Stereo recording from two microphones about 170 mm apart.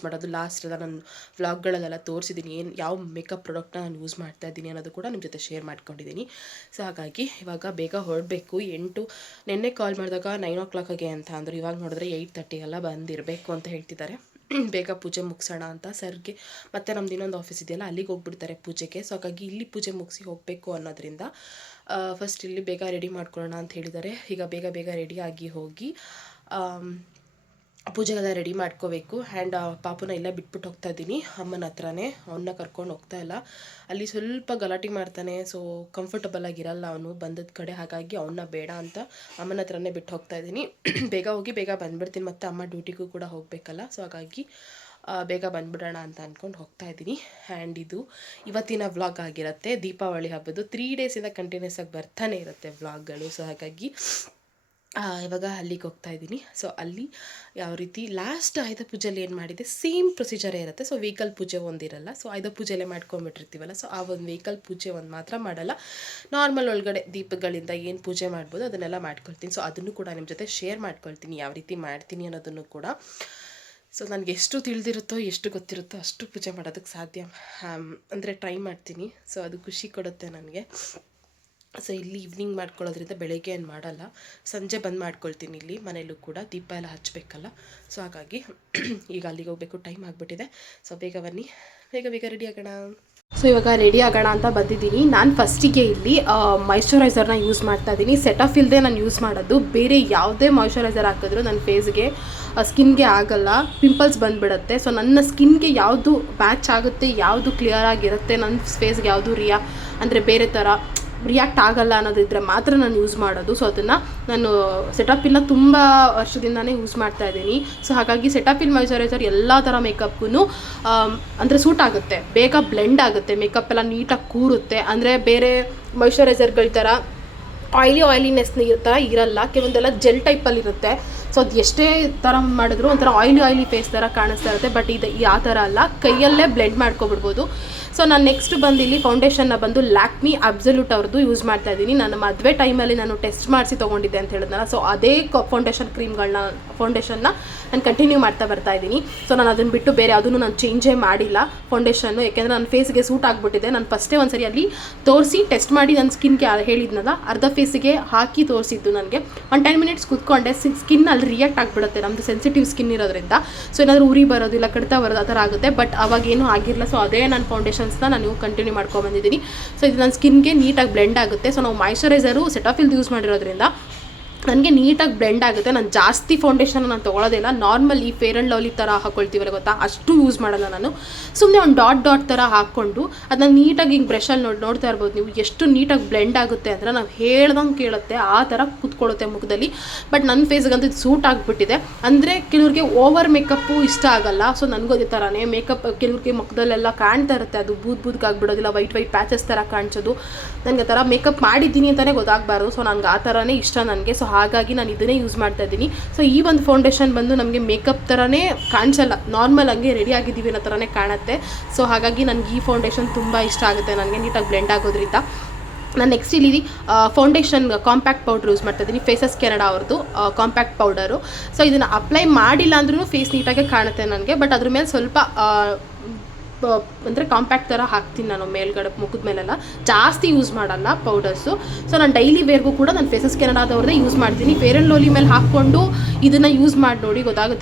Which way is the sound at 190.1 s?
Centre (ahead or behind).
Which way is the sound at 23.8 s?
Centre (ahead or behind).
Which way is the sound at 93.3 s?
25° right (ahead or behind).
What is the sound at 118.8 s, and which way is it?
A woman's voice, 5° right (ahead or behind).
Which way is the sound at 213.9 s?
5° right (ahead or behind).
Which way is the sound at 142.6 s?
10° right (ahead or behind).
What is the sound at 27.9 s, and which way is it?
Speech, centre (ahead or behind).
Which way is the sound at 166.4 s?
10° right (ahead or behind).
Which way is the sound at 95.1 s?
10° right (ahead or behind).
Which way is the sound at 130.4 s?
20° right (ahead or behind).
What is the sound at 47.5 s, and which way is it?
A woman's voice, 5° left (ahead or behind).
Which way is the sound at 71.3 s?
Centre (ahead or behind).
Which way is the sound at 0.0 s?
Centre (ahead or behind).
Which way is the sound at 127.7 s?
10° left (ahead or behind).